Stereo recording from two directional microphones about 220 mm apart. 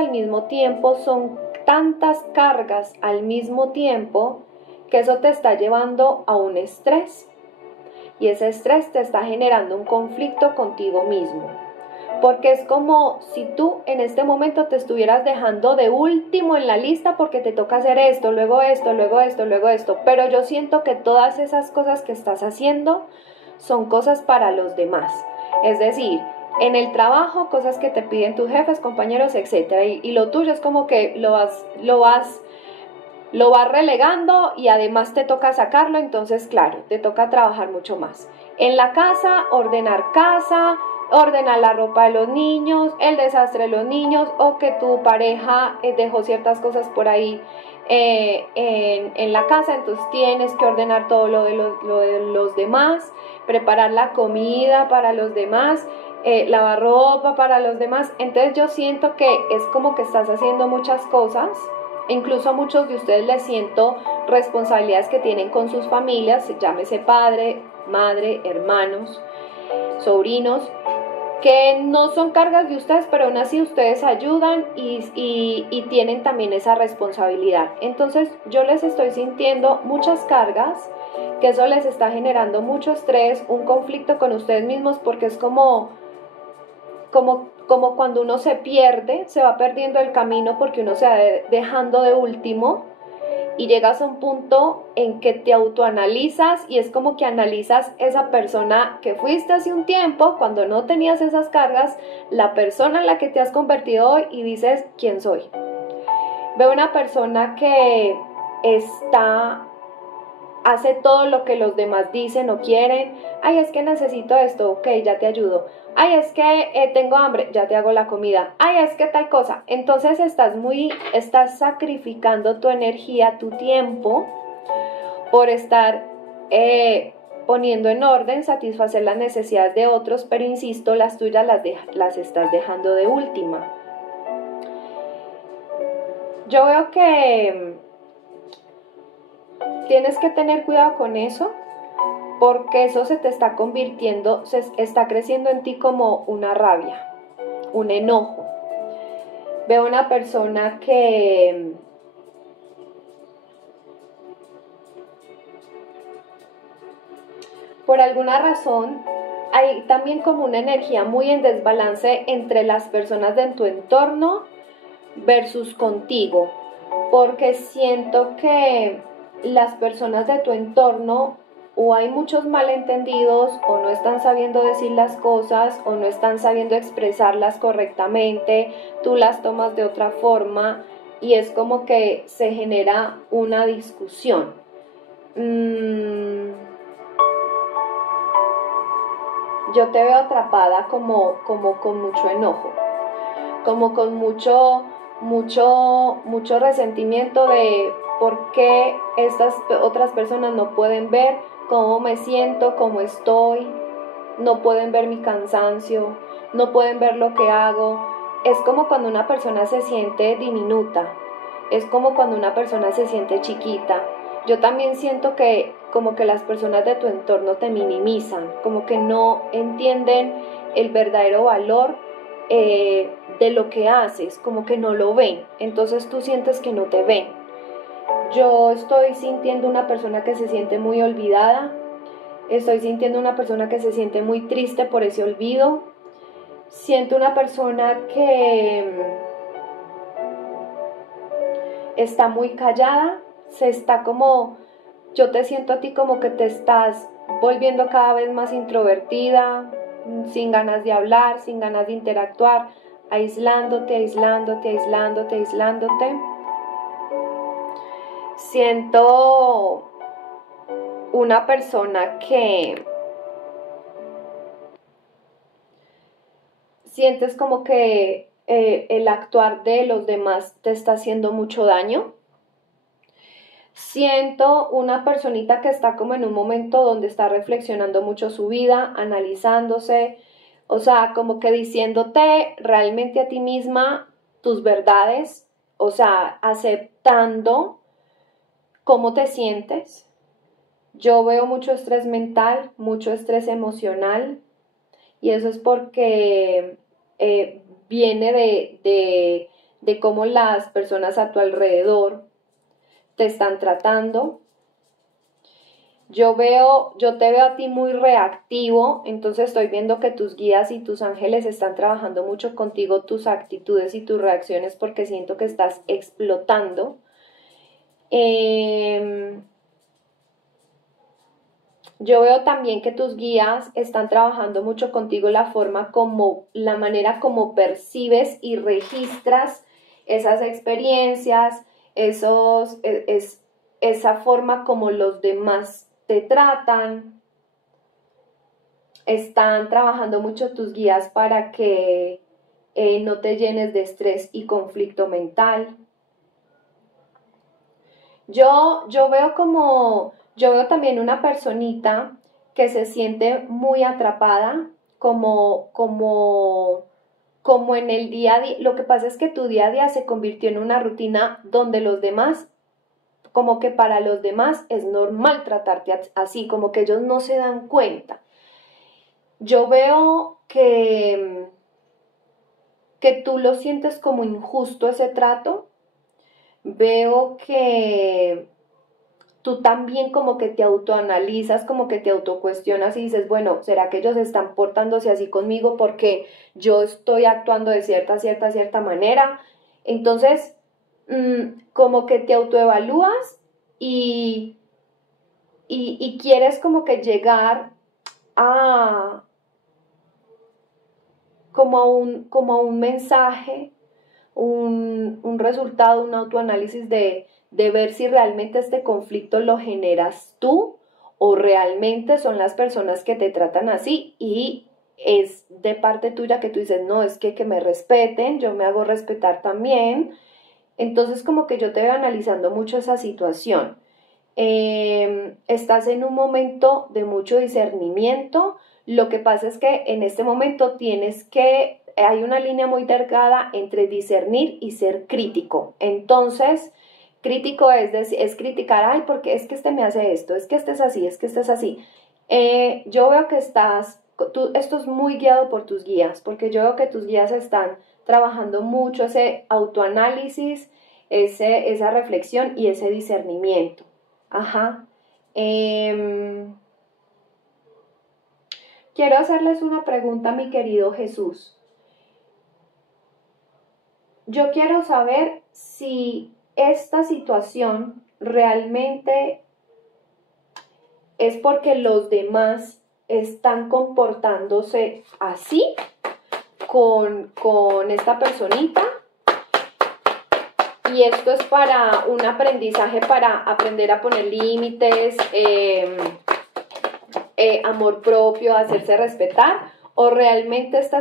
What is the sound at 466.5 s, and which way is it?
A woman's voice, 30° right (ahead or behind).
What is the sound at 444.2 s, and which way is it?
Speech, 30° right (ahead or behind).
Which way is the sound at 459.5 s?
30° right (ahead or behind).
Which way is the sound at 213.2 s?
30° right (ahead or behind).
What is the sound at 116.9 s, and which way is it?
A woman's voice, 30° right (ahead or behind).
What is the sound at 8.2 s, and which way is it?
A woman's voice, 30° right (ahead or behind).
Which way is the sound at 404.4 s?
30° right (ahead or behind).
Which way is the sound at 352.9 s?
30° right (ahead or behind).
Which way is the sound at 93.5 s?
30° right (ahead or behind).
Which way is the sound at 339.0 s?
30° right (ahead or behind).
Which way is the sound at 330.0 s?
35° right (ahead or behind).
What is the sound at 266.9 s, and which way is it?
A woman's voice, 25° right (ahead or behind).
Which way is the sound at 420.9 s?
30° right (ahead or behind).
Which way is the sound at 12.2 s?
30° right (ahead or behind).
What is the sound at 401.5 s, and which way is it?
Speech, 30° right (ahead or behind).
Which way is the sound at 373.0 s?
30° right (ahead or behind).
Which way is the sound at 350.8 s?
30° right (ahead or behind).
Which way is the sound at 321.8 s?
25° right (ahead or behind).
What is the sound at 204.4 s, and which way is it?
A woman's voice, 30° right (ahead or behind).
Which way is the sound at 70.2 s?
30° right (ahead or behind).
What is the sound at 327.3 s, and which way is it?
A woman's voice, 25° right (ahead or behind).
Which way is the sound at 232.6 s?
25° right (ahead or behind).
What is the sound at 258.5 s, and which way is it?
A woman's voice, 25° right (ahead or behind).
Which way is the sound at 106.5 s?
30° right (ahead or behind).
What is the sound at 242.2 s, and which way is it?
A woman's voice, 30° right (ahead or behind).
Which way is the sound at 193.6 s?
25° right (ahead or behind).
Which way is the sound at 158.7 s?
30° right (ahead or behind).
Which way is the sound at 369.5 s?
30° right (ahead or behind).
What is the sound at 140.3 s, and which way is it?
A woman's voice, 30° right (ahead or behind).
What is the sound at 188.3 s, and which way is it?
Music, 45° left (ahead or behind).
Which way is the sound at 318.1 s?
30° right (ahead or behind).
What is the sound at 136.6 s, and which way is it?
A woman's voice, 30° right (ahead or behind).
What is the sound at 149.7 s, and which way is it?
A woman's voice, 30° right (ahead or behind).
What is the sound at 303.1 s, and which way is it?
A woman's voice, 30° right (ahead or behind).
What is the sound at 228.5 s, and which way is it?
A woman's voice, 30° right (ahead or behind).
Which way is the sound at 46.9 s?
30° right (ahead or behind).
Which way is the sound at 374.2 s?
30° right (ahead or behind).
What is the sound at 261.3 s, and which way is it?
A woman's voice, 30° right (ahead or behind).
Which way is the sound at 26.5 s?
30° right (ahead or behind).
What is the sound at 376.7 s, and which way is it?
A woman's voice, 30° right (ahead or behind).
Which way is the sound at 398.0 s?
30° right (ahead or behind).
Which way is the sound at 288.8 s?
30° right (ahead or behind).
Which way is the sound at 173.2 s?
30° right (ahead or behind).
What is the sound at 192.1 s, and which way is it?
A woman's voice, 25° right (ahead or behind).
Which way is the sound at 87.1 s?
30° right (ahead or behind).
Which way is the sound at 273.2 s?
35° right (ahead or behind).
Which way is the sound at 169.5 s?
30° right (ahead or behind).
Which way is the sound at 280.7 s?
25° right (ahead or behind).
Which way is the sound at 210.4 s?
30° right (ahead or behind).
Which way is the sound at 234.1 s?
30° right (ahead or behind).